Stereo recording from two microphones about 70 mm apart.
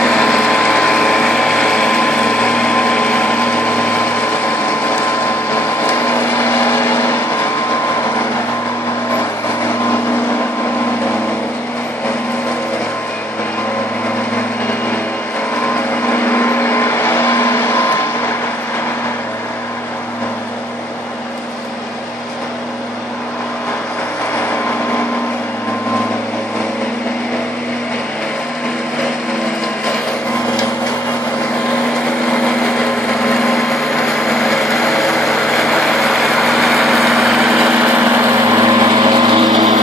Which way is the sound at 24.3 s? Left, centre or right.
Left.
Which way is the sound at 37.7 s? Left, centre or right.
Right.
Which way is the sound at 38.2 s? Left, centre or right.
Right.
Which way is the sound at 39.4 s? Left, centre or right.
Right.